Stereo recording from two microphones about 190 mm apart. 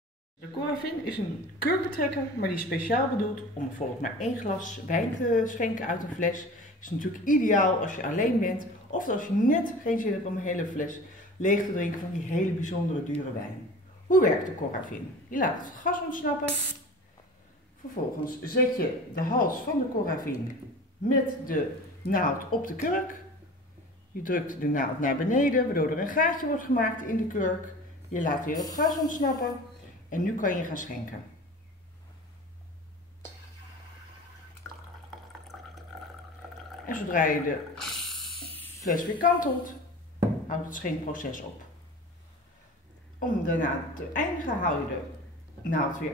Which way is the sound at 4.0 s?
40° left (ahead or behind).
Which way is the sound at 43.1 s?
45° left (ahead or behind).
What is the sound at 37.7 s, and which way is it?
Ratchet, centre (ahead or behind).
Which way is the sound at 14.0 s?
45° left (ahead or behind).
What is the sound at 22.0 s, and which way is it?
A woman's voice, 45° left (ahead or behind).